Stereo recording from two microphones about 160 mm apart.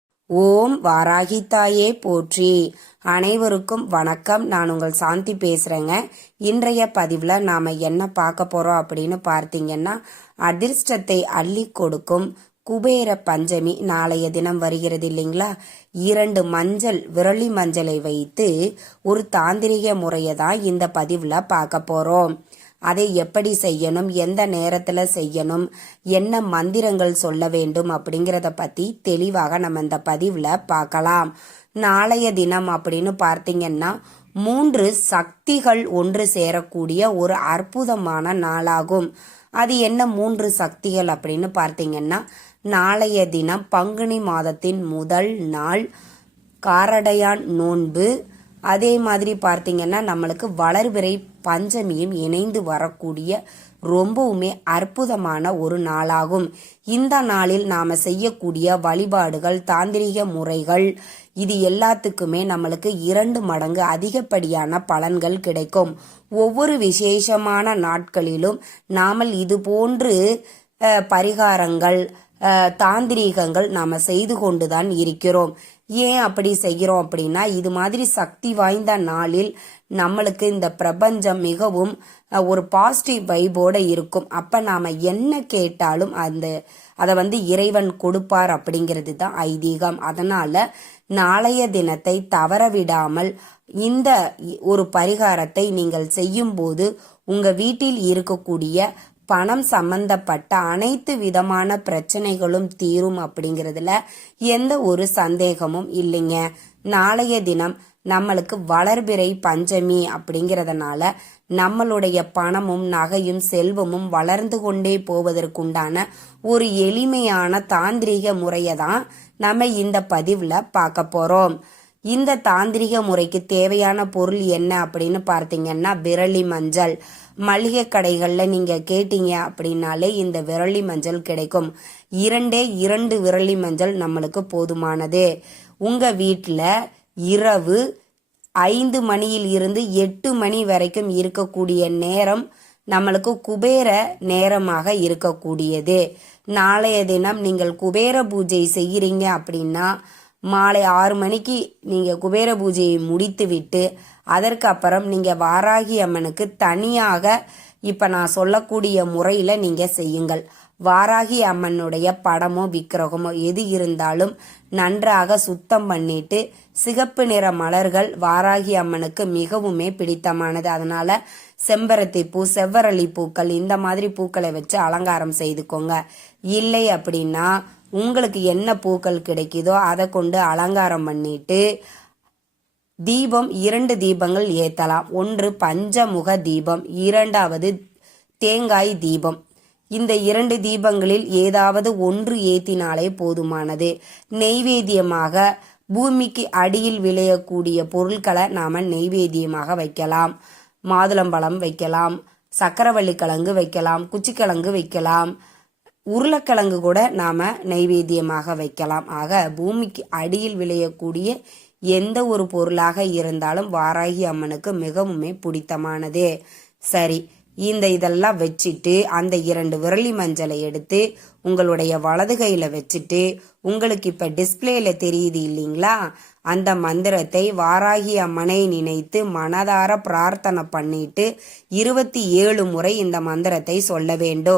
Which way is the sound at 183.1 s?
10° right (ahead or behind).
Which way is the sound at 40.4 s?
15° right (ahead or behind).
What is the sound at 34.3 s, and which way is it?
A woman's voice, centre (ahead or behind).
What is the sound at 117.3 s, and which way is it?
A woman's voice, 15° right (ahead or behind).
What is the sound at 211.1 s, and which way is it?
A woman's voice, 15° right (ahead or behind).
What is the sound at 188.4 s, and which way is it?
Speech, 15° right (ahead or behind).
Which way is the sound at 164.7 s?
15° right (ahead or behind).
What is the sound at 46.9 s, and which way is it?
A woman's voice, 15° right (ahead or behind).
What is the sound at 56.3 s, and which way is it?
A woman's voice, 5° right (ahead or behind).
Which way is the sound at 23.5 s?
20° right (ahead or behind).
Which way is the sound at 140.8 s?
15° right (ahead or behind).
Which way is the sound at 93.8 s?
15° right (ahead or behind).